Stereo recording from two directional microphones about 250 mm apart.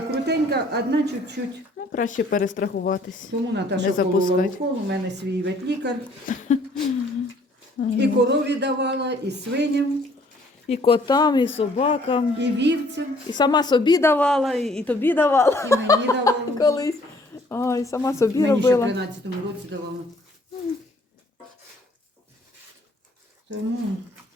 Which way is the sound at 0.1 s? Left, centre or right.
Right.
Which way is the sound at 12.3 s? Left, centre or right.
Right.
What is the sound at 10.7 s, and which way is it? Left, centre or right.
Speech, left.